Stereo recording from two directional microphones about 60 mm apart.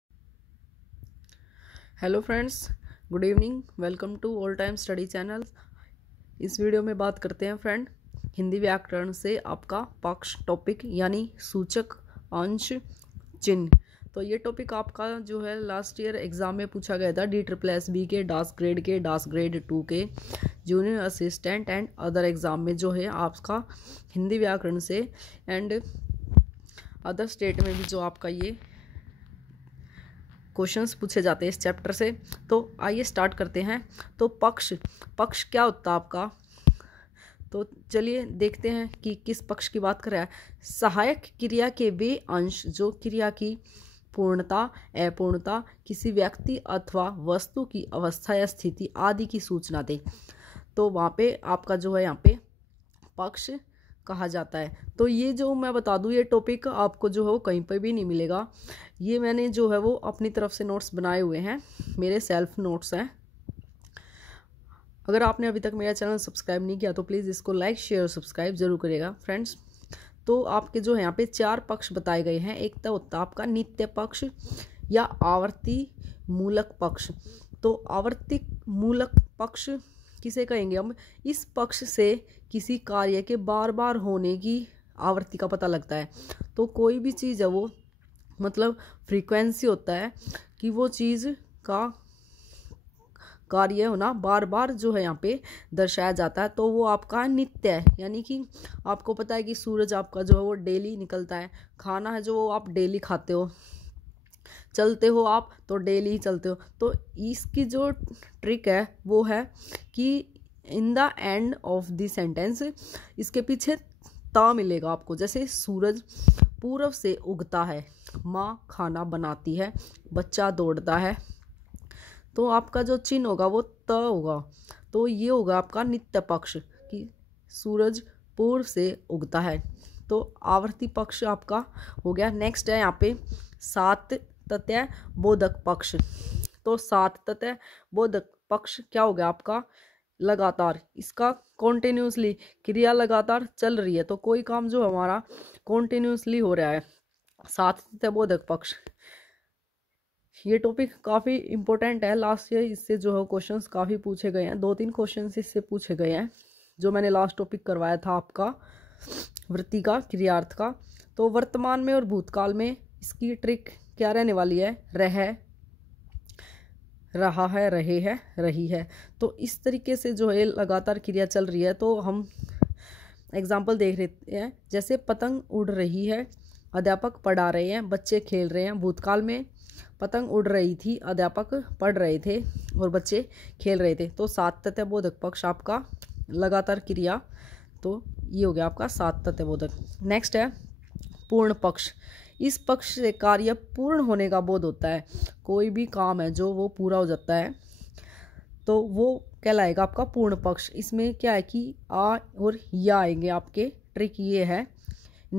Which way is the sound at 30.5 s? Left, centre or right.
Centre.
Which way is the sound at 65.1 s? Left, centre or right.
Centre.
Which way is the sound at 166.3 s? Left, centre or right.
Centre.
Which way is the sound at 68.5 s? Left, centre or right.
Right.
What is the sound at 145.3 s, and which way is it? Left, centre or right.
Speech, right.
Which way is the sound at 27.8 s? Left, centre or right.
Centre.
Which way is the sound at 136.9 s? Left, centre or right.
Centre.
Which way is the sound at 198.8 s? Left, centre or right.
Centre.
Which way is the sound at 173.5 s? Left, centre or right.
Centre.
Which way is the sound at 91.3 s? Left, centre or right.
Right.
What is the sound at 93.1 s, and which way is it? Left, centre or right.
Speech, right.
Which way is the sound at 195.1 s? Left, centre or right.
Right.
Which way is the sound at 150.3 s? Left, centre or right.
Right.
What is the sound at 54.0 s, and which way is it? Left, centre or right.
Speech, centre.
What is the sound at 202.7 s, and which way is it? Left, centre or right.
Speech, right.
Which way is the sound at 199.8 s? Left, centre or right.
Right.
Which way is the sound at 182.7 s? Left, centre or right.
Right.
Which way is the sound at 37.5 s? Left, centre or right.
Centre.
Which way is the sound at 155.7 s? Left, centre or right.
Right.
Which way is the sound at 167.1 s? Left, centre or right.
Right.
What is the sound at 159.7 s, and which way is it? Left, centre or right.
Speech, right.